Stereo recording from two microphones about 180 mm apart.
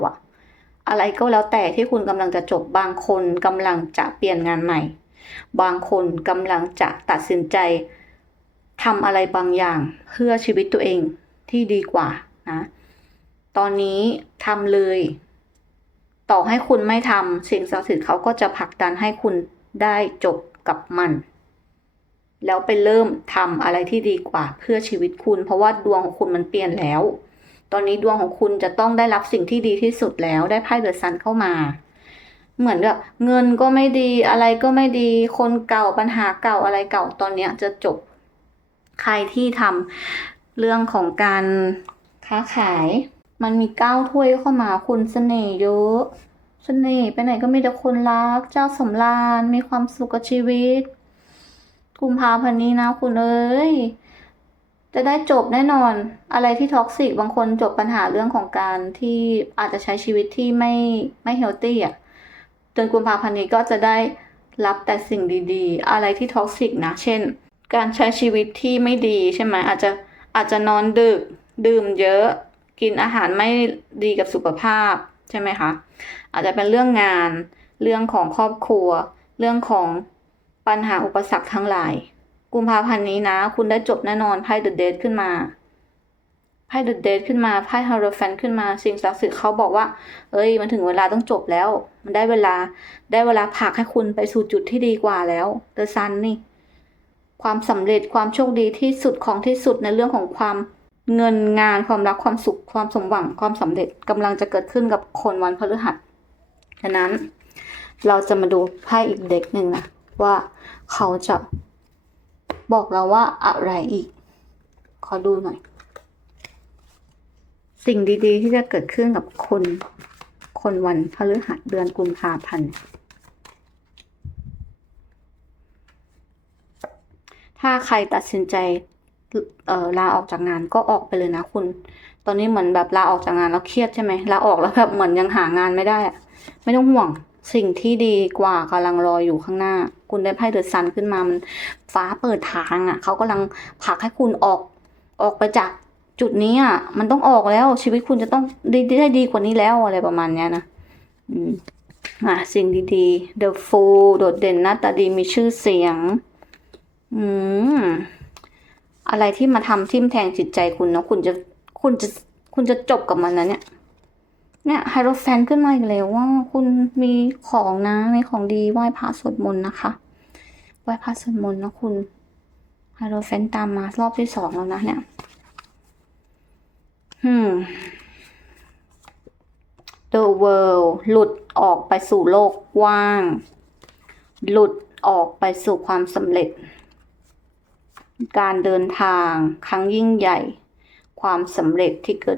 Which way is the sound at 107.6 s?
15° left (ahead or behind).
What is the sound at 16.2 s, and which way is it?
A woman's voice, 5° left (ahead or behind).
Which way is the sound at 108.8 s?
15° left (ahead or behind).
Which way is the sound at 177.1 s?
Centre (ahead or behind).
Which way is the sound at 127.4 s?
5° left (ahead or behind).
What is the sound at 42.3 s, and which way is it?
Speech, 45° right (ahead or behind).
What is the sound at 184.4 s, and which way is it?
Speech, centre (ahead or behind).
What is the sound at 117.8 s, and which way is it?
Speech, 10° left (ahead or behind).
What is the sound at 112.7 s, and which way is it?
Speech, 25° right (ahead or behind).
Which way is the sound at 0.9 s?
5° left (ahead or behind).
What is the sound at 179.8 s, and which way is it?
Speech, centre (ahead or behind).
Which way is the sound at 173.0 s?
Centre (ahead or behind).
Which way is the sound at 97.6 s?
5° right (ahead or behind).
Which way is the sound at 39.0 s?
Centre (ahead or behind).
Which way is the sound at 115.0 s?
20° right (ahead or behind).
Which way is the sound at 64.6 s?
10° right (ahead or behind).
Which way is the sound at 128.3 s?
10° left (ahead or behind).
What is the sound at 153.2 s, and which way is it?
Speech, 5° left (ahead or behind).